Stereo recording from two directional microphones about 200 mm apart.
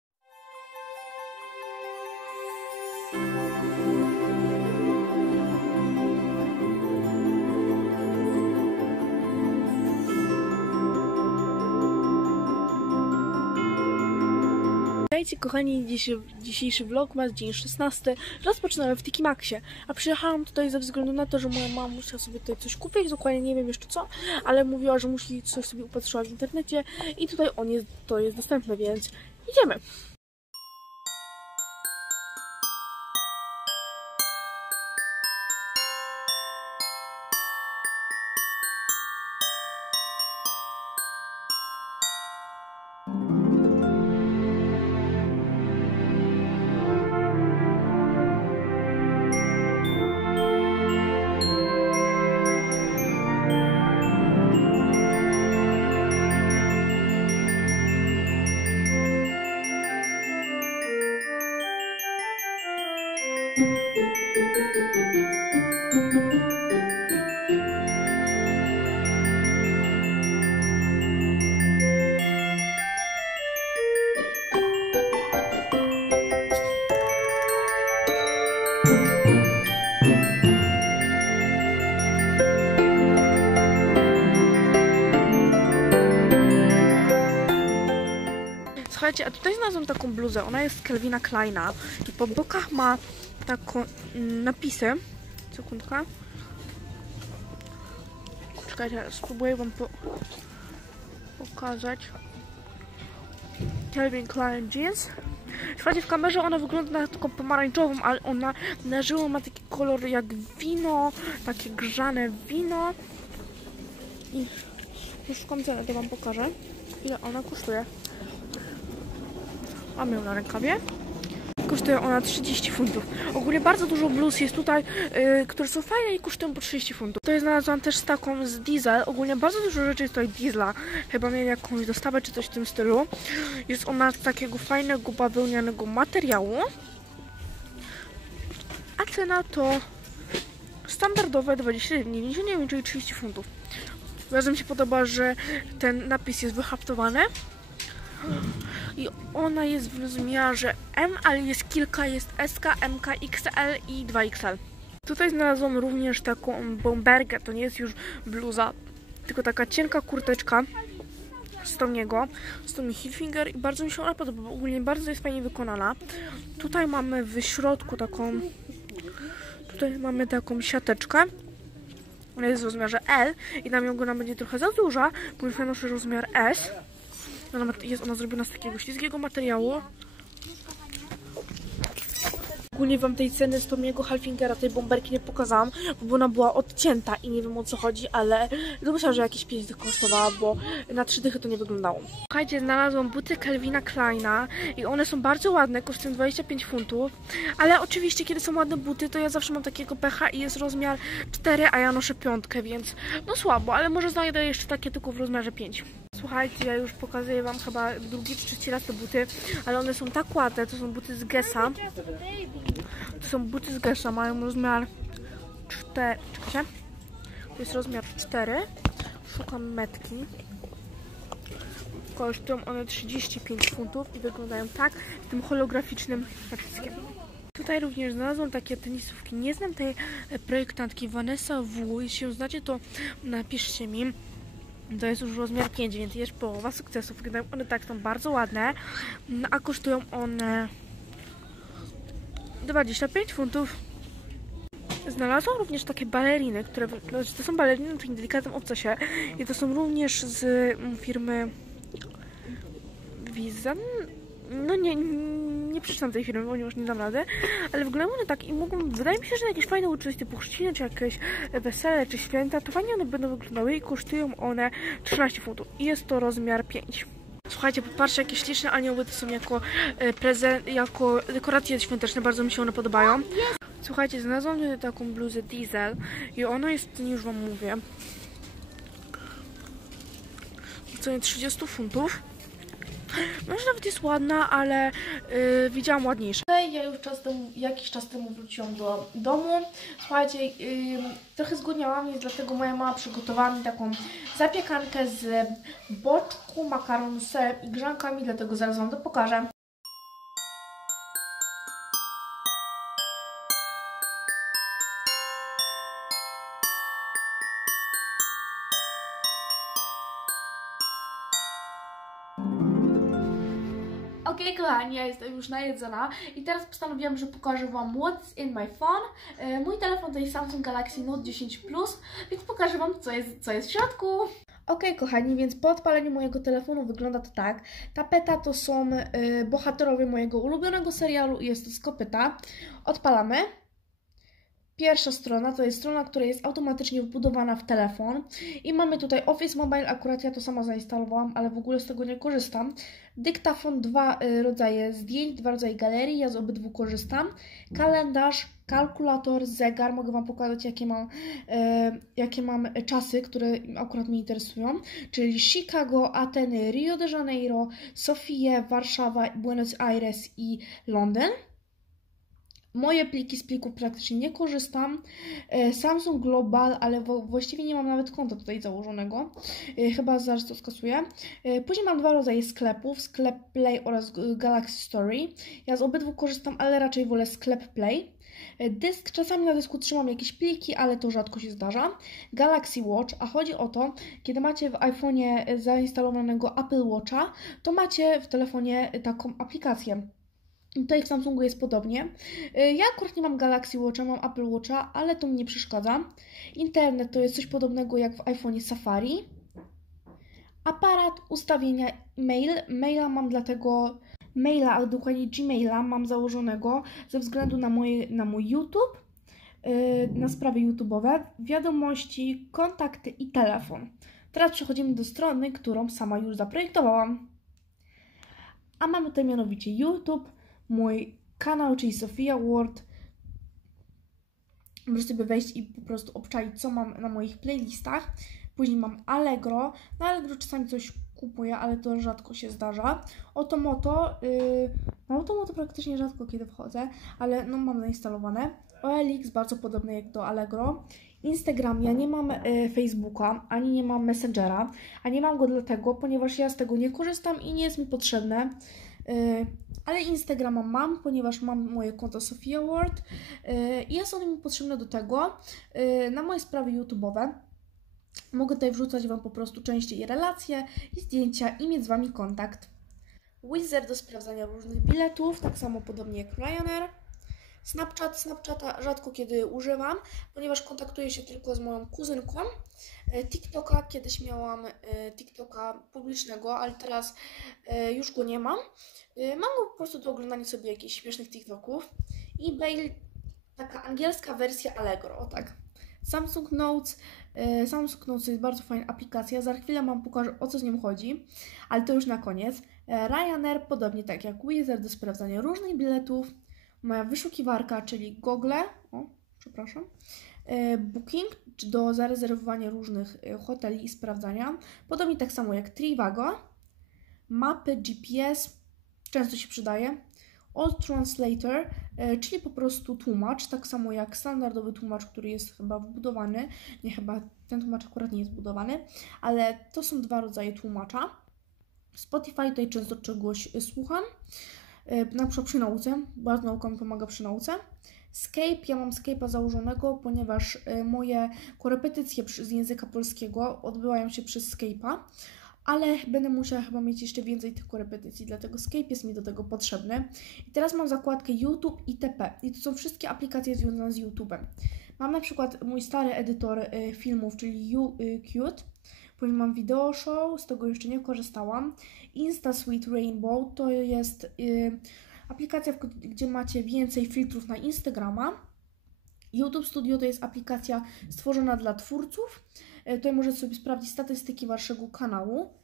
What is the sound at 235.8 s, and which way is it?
Speech, centre (ahead or behind).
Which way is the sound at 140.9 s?
Centre (ahead or behind).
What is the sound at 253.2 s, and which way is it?
Speech, centre (ahead or behind).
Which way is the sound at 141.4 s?
5° right (ahead or behind).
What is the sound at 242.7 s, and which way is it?
Speech, centre (ahead or behind).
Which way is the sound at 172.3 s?
Centre (ahead or behind).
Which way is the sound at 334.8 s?
45° left (ahead or behind).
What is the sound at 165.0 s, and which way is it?
A woman's voice, 5° left (ahead or behind).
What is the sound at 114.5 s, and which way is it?
Speech, 30° left (ahead or behind).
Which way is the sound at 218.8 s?
15° left (ahead or behind).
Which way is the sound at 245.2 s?
5° left (ahead or behind).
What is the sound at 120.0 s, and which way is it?
Speech, centre (ahead or behind).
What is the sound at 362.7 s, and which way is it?
Speech, 45° left (ahead or behind).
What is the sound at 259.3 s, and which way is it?
Speech, 10° left (ahead or behind).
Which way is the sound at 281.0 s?
Centre (ahead or behind).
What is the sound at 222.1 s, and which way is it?
Speech, 10° left (ahead or behind).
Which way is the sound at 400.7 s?
45° left (ahead or behind).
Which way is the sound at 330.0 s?
50° left (ahead or behind).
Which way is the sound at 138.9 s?
Centre (ahead or behind).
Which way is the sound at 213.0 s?
5° left (ahead or behind).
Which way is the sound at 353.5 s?
45° left (ahead or behind).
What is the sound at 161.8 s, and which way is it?
Speech, 5° left (ahead or behind).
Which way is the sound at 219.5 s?
15° left (ahead or behind).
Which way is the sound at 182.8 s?
5° left (ahead or behind).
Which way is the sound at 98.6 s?
Centre (ahead or behind).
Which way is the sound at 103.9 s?
5° left (ahead or behind).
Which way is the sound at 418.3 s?
40° left (ahead or behind).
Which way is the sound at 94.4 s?
Centre (ahead or behind).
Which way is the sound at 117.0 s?
20° left (ahead or behind).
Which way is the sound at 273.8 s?
5° left (ahead or behind).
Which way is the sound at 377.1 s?
45° left (ahead or behind).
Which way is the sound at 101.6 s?
5° left (ahead or behind).